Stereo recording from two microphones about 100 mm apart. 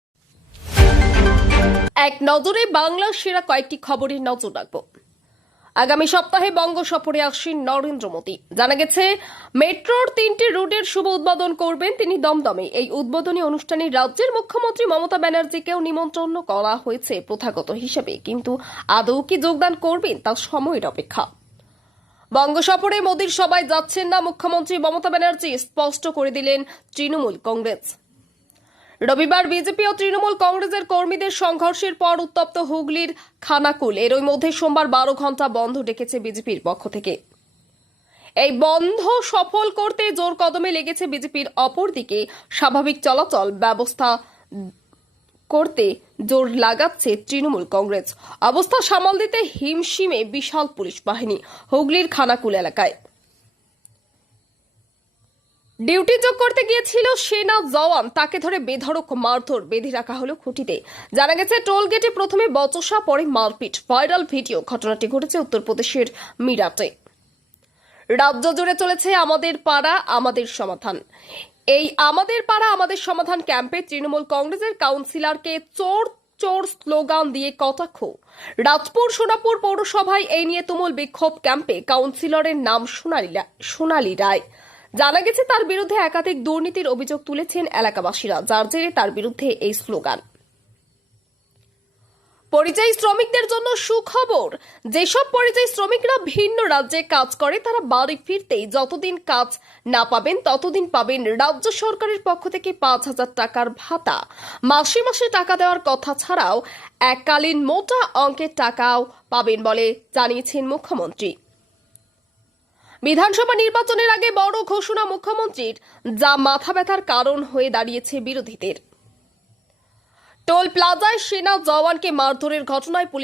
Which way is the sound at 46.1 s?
5° right (ahead or behind).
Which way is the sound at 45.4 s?
10° right (ahead or behind).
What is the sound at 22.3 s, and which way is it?
Speech, 5° right (ahead or behind).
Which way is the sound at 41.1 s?
10° right (ahead or behind).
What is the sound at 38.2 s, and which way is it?
Speech, 15° right (ahead or behind).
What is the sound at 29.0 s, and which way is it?
Speech, 5° right (ahead or behind).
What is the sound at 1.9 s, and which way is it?
A woman's voice, 10° right (ahead or behind).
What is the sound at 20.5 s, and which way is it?
A woman's voice, 15° right (ahead or behind).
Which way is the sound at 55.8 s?
5° right (ahead or behind).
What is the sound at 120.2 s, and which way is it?
A woman's voice, centre (ahead or behind).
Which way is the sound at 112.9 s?
10° right (ahead or behind).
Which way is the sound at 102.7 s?
10° right (ahead or behind).